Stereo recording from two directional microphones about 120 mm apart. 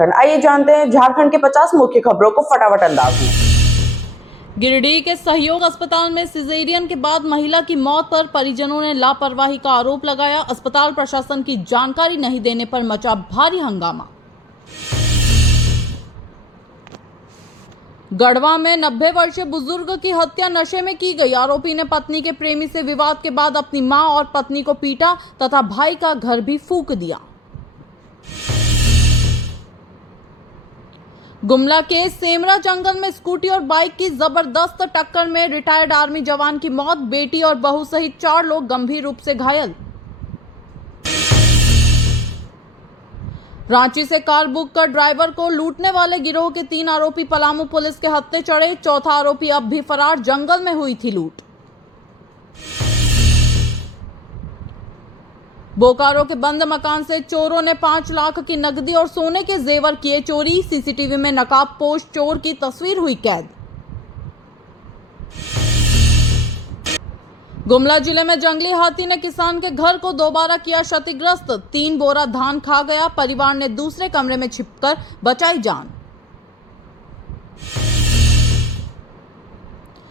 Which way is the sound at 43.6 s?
35° left (ahead or behind).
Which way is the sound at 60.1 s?
35° left (ahead or behind).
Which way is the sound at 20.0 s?
35° left (ahead or behind).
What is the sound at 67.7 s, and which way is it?
A woman's voice, 35° left (ahead or behind).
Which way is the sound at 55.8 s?
35° left (ahead or behind).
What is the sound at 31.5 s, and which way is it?
A woman's voice, 35° left (ahead or behind).